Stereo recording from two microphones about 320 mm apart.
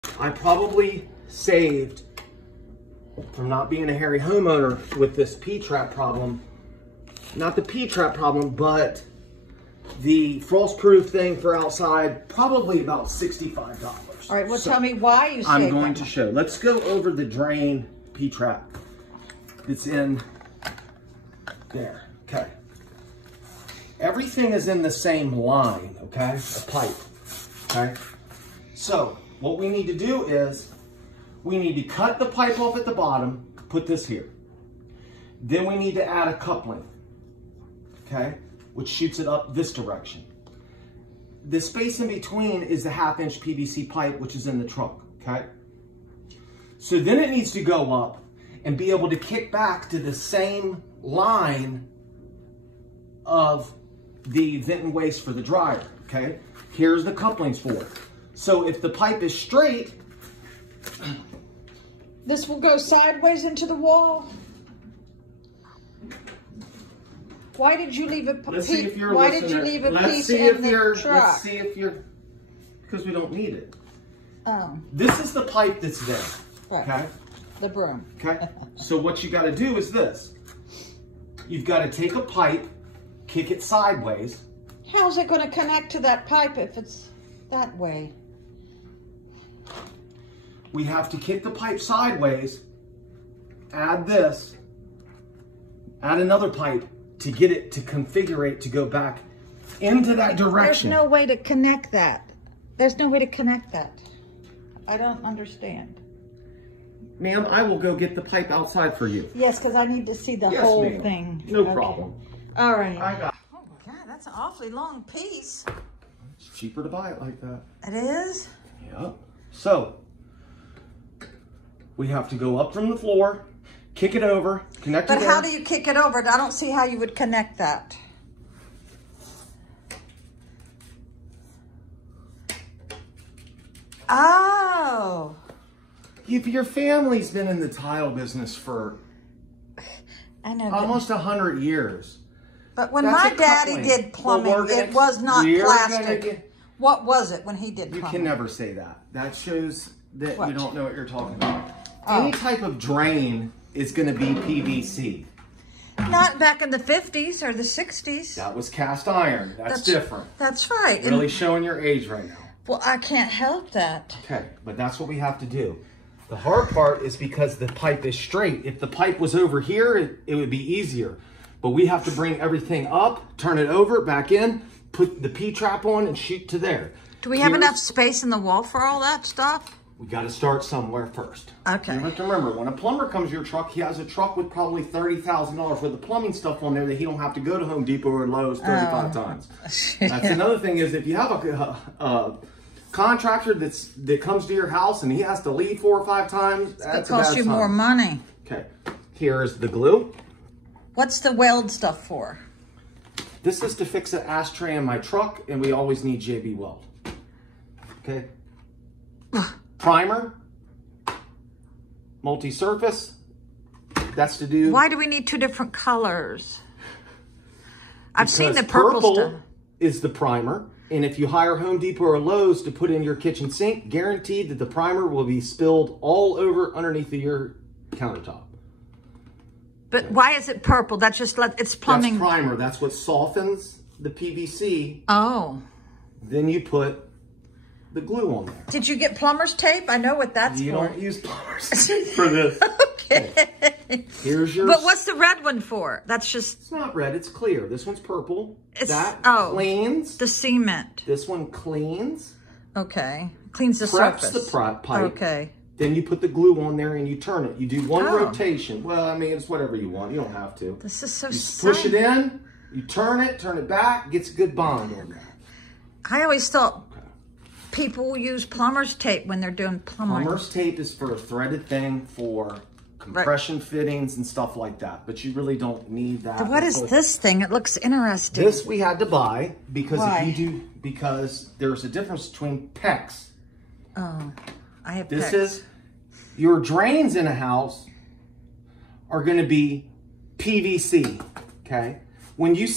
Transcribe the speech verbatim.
I probably saved, from not being a hairy homeowner with this P-trap problem, not the P-trap problem, but the frost-proof thing for outside, probably about sixty-five dollars. All right, well, so tell me why you saved I'm going that. to show. Let's go over the drain P-trap. It's in there, okay. Everything is in the same line, okay, a pipe, okay. So what we need to do is we need to cut the pipe off at the bottom, put this here. Then we need to add a coupling, okay, which shoots it up this direction. The space in between is the half inch P V C pipe, which is in the trunk, okay? So then it needs to go up and be able to kick back to the same line of the vent and waste for the dryer, okay? Here's the couplings for it. So if the pipe is straight, this will go sideways into the wall. Why did you leave a piece? Why did you leave a piece in the truck? Let's see if you're, because we don't need it. Oh. This is the pipe that's there, right. Okay? The broom. Okay? So what you got to do is this. You've got to take a pipe, kick it sideways. How's it going to connect to that pipe if it's that way? We have to kick the pipe sideways, add this, add another pipe to get it to configure it to go back into that direction. There's no way to connect that. There's no way to connect that. I don't understand. Ma'am, I will go get the pipe outside for you. Yes, because I need to see the yes, whole thing. No okay. problem. All right. I got oh my God, that's an awfully long piece. It's cheaper to buy it like that. It is? Yep. So, we have to go up from the floor, kick it over, connect it. But how do you kick it over? I don't see how you would connect that. Oh. If your family's been in the tile business for I know, almost a hundred years. But when my daddy did plumbing, well, it was not plastic. Get, what was it when he did plumbing? You can never say that. That shows that what? you don't know what you're talking about. Oh. Any type of drain is going to be P V C. Not back in the fifties or the sixties. That was cast iron. That's, that's different. That's right. Really and, showing your age right now. Well, I can't help that. Okay, but that's what we have to do. The hard part is because the pipe is straight. If the pipe was over here, it, it would be easier. But we have to bring everything up, turn it over, back in, put the P-trap on, and shoot to there. Do we Here's, have enough space in the wall for all that stuff? We got to start somewhere first. Okay. You have to remember, when a plumber comes to your truck, he has a truck with probably thirty thousand dollars worth of plumbing stuff on there that he don't have to go to Home Depot or Lowe's thirty-five oh. times. That's another thing is if you have a, a, a contractor that's that comes to your house and he has to leave four or five times, it's that's gonna cost you time. more money. Okay. Here's the glue. What's the weld stuff for? This is to fix an ashtray in my truck, and we always need J B Weld. Okay. Primer, multi-surface, that's to do... Why do we need two different colors? I've seen the purple, purple stuff. Is the primer, and if you hire Home Depot or Lowe's to put in your kitchen sink, guaranteed that the primer will be spilled all over underneath of your countertop. But okay. Why is it purple? That's just, it's plumbing. That's primer, that's what softens the P V C. Oh. Then you put the glue on there. Did you get plumber's tape? I know what that's you for. You don't use plumber's tape for this. Okay. Here's your... But what's the red one for? That's just... It's not red, it's clear. This one's purple. It's, that oh, cleans. The cement. This one cleans. Okay. Cleans the Preps surface. the pipe. Okay. Then you put the glue on there and you turn it. You do one oh. rotation. Well, I mean, it's whatever you want. You don't have to. This is so You sad. push it in, you turn it, turn it back, gets a good bond on there. I always thought... People use plumber's tape when they're doing plumbing. Plumber's tape is for a threaded thing for compression right. fittings and stuff like that, but you really don't need that. What is this thing? It looks interesting. This we had to buy because Why? if you do because there's a difference between P E Cs. Oh, I have This P E Cs. is your drains in a house are going to be P V C, okay? When you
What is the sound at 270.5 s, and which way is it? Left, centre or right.
Speech, centre.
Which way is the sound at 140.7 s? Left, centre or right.
Centre.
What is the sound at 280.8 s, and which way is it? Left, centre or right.
Speech, centre.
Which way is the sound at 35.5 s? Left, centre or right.
Centre.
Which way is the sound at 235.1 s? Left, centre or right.
Centre.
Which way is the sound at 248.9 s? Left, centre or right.
Centre.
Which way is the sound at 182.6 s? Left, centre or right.
Centre.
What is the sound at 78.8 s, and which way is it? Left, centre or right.
A man's voice, centre.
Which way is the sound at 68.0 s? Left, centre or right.
Left.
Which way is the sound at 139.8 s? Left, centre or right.
Centre.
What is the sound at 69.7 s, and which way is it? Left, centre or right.
Speech, centre.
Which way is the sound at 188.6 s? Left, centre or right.
Centre.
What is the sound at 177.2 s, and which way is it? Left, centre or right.
Speech, centre.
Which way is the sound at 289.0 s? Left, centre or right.
Centre.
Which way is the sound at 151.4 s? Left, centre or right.
Centre.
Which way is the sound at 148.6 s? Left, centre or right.
Centre.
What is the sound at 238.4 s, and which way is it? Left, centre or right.
Speech, centre.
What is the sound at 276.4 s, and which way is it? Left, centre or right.
Speech, centre.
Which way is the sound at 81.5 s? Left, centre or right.
Centre.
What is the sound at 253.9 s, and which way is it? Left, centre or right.
A woman's voice, centre.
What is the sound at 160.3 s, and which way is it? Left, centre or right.
Speech, centre.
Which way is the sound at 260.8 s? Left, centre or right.
Centre.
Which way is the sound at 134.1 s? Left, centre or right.
Centre.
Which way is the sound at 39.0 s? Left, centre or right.
Centre.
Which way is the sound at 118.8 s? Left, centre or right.
Centre.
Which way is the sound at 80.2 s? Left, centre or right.
Centre.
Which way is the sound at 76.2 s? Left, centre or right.
Centre.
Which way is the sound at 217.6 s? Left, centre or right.
Centre.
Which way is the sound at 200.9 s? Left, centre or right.
Centre.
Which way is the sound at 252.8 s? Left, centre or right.
Centre.